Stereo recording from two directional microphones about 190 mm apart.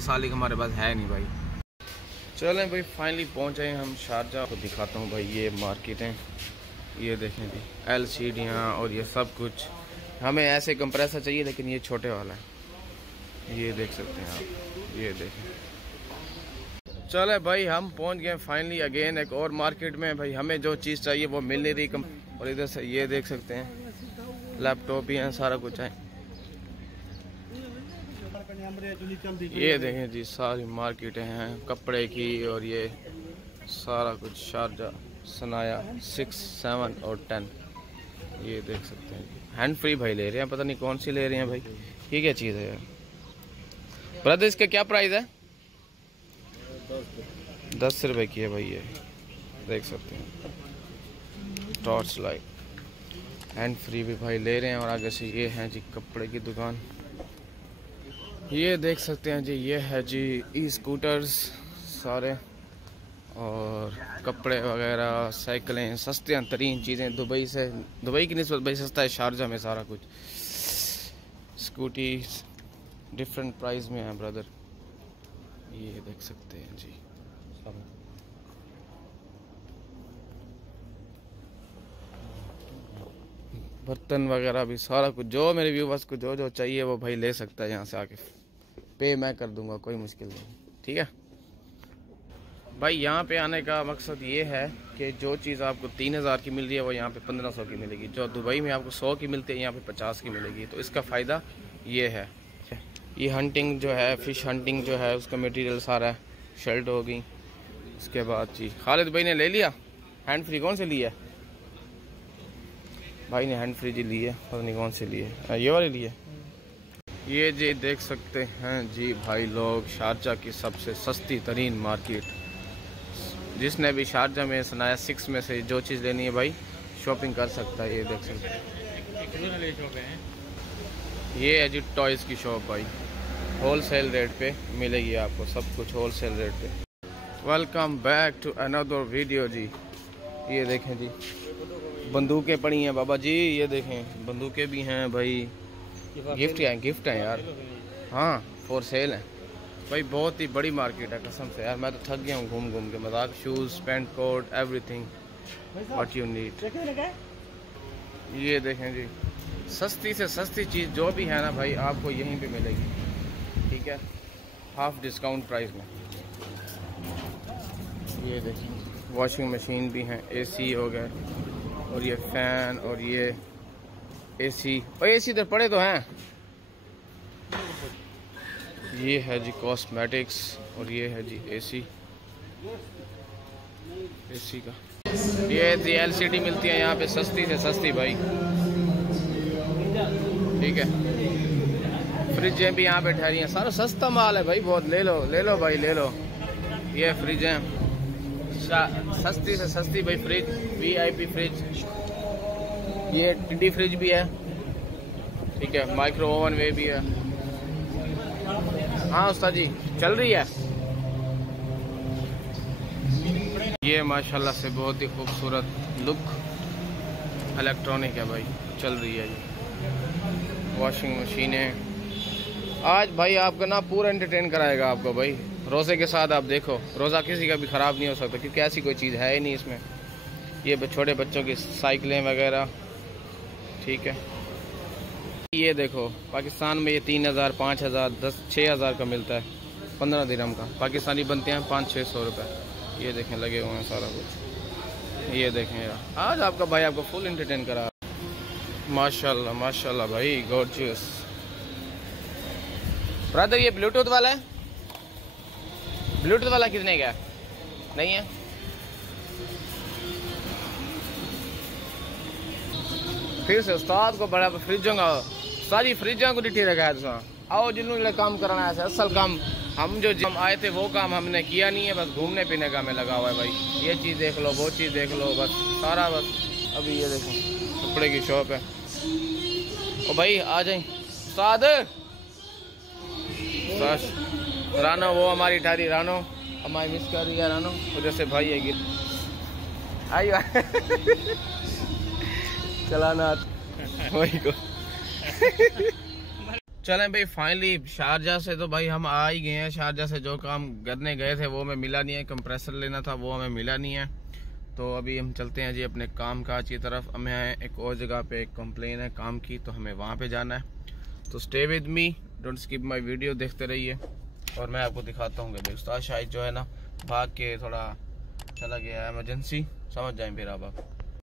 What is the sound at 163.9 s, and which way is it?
Speech, 10° left (ahead or behind).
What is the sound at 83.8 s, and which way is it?
Speech, 10° right (ahead or behind).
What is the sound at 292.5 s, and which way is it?
Music, 15° left (ahead or behind).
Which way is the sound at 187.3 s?
10° left (ahead or behind).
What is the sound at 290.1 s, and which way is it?
Speech, 15° left (ahead or behind).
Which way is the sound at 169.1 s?
10° left (ahead or behind).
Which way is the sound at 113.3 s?
15° left (ahead or behind).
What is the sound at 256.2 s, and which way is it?
Speech, 20° left (ahead or behind).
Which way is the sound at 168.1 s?
20° left (ahead or behind).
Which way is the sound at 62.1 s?
15° left (ahead or behind).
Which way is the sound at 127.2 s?
15° left (ahead or behind).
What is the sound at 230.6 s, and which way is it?
Speech, 10° left (ahead or behind).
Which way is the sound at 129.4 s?
65° left (ahead or behind).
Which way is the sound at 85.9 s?
15° left (ahead or behind).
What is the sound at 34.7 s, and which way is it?
Speech, 15° right (ahead or behind).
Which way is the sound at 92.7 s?
5° left (ahead or behind).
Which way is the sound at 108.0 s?
10° left (ahead or behind).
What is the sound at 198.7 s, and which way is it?
Speech, 5° left (ahead or behind).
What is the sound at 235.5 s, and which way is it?
Speech, 10° left (ahead or behind).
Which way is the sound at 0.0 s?
Centre (ahead or behind).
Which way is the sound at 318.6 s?
15° left (ahead or behind).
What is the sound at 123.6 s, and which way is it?
Speech, 5° left (ahead or behind).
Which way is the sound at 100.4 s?
15° left (ahead or behind).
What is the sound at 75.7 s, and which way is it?
Speech, centre (ahead or behind).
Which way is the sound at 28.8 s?
55° left (ahead or behind).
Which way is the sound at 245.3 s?
Centre (ahead or behind).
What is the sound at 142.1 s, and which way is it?
Speech, 15° left (ahead or behind).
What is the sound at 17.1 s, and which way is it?
Speech, 5° left (ahead or behind).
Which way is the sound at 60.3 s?
15° left (ahead or behind).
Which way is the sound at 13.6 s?
10° left (ahead or behind).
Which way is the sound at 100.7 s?
Centre (ahead or behind).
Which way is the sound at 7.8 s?
Centre (ahead or behind).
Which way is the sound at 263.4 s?
15° left (ahead or behind).